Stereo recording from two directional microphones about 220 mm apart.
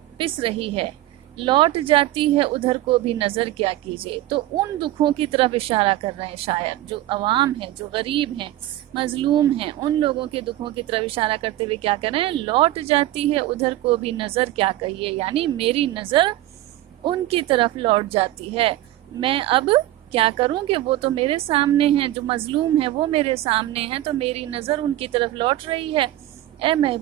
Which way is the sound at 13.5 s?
25° right (ahead or behind).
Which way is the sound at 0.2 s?
25° right (ahead or behind).